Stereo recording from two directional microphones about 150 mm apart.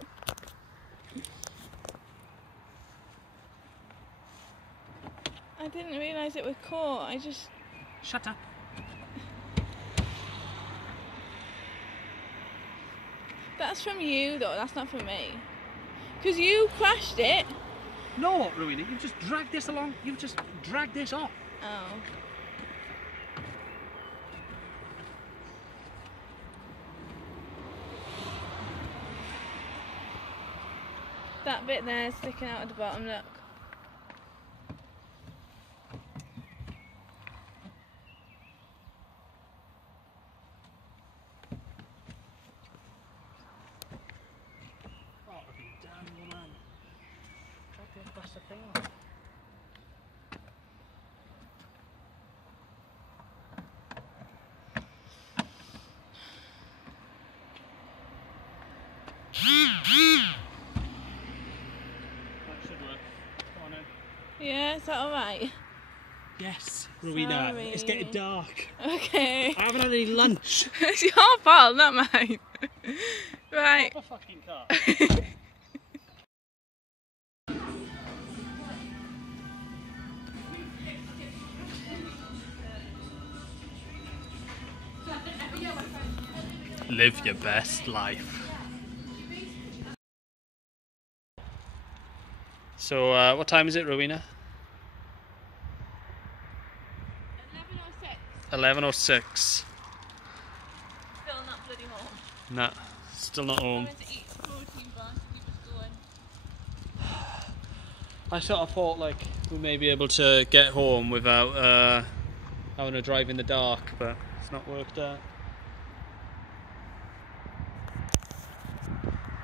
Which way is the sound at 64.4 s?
Centre (ahead or behind).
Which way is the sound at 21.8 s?
55° right (ahead or behind).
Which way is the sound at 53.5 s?
25° right (ahead or behind).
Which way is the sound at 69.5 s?
50° left (ahead or behind).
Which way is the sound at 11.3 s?
50° right (ahead or behind).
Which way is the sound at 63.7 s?
45° left (ahead or behind).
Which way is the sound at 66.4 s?
60° left (ahead or behind).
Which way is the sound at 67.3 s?
50° left (ahead or behind).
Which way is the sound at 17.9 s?
50° right (ahead or behind).